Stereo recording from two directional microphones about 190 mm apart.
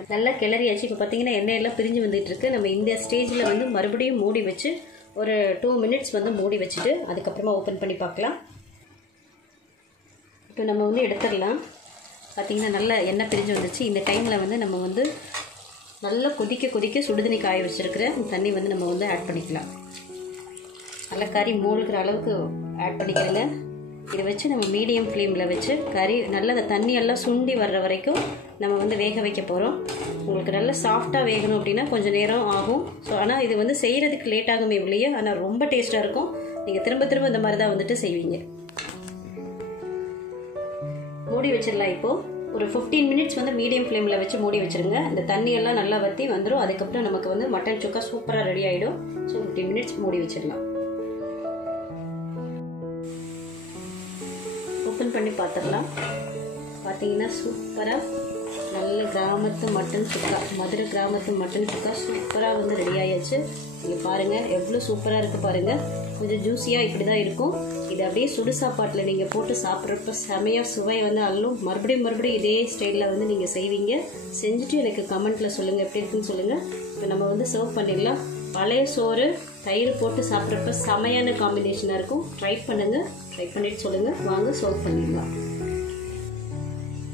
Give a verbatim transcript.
நல்லா கிளறியாச்சு. இப்போ பார்த்தீங்கன்னா எண்ணெயெல்லாம் பிரிஞ்சு வந்துட்டு இருக்கு. நம்ம இந்த ஸ்டேஜில் வந்து மறுபடியும் மூடி வச்சு ஒரு டூ மினிட்ஸ் வந்து மூடி வச்சுட்டு அதுக்கப்புறமா ஓப்பன் பண்ணி பார்க்கலாம். இப்போ நம்ம வந்து எடுத்துடலாம். பார்த்திங்கன்னா நல்லா எண்ணெய் பிரிஞ்சு வந்துச்சு. இந்த டைமில் வந்து நம்ம வந்து நல்லா கொதிக்க கொதிக்க சுடுதண்ணி காய வச்சுருக்கிற தண்ணி வந்து நம்ம வந்து ஆட் பண்ணிக்கலாம். நல்லா கறி மூழ்கிற அளவுக்கு ஆட் பண்ணிக்கிறேங்க. இதை வச்சு நம்ம மீடியம் ஃப்ளேமில் வச்சு கறி நல்லா அந்த தண்ணியெல்லாம் சுண்டி வர்ற வரைக்கும் நம்ம வந்து வேக வைக்க போகிறோம். உங்களுக்கு நல்லா சாஃப்டாக வேகணும் அப்படின்னா கொஞ்சம் நேரம் ஆகும். ஸோ ஆனால் இது வந்து செய்கிறதுக்கு லேட் ஆகுமே இல்லையே, ஆனால் ரொம்ப டேஸ்ட்டாக இருக்கும். நீங்கள் திரும்ப திரும்ப இந்த மாதிரி தான் வந்துட்டு செய்வீங்க. மூடி வச்சிடலாம். இப்போது ஒரு ஃபிஃப்டீன் மினிட்ஸ் வந்து மீடியம் ஃப்ளேமில் வச்சு மூடி வச்சுருங்க. இந்த தண்ணியெல்லாம் நல்லா வற்றி வந்துடும். அதுக்கப்புறம் நமக்கு வந்து மட்டன் சுக்கா சூப்பராக ரெடி ஆகிடும். ஸோ ஃபிஃப்டீன் மினிட்ஸ் மூடி வச்சிடலாம். ஓப்பன் பண்ணி பார்த்துடலாம். பார்த்தீங்கன்னா சூப்பராக நல்ல கிராமத்து மட்டன் சுக்கா, மதுரை கிராமத்து மட்டன் சுக்கா சூப்பராக வந்து ரெடி ஆகியாச்சு. நீங்கள் பாருங்கள் எவ்வளோ சூப்பராக இருக்குது பாருங்கள். கொஞ்சம் ஜூஸியாக இப்படி தான் இருக்கும். இது அப்படியே சுடு சாப்பாட்டில் நீங்கள் போட்டு சாப்பிட்றப்ப செமையாக சுவையை வந்து அள்ளும். மறுபடியும் மறுபடியும் இதே ஸ்டைலில் வந்து நீங்கள் செய்வீங்க. செஞ்சுட்டு எனக்கு கமெண்ட்டில் சொல்லுங்கள் எப்படி இருக்குன்னு சொல்லுங்கள். இப்போ நம்ம வந்து சர்வ் பண்ணிடலாம். பழைய சோறு தயிர் போட்டு சாப்பிட்றப்ப செமையான காம்பினேஷனாக இருக்கும். ட்ரை பண்ணுங்கள். ட்ரை பண்ணிட்டு சொல்லுங்கள். வாங்க சர்வ் பண்ணிடலாம்.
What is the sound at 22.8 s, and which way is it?
Speech, 50° left (ahead or behind).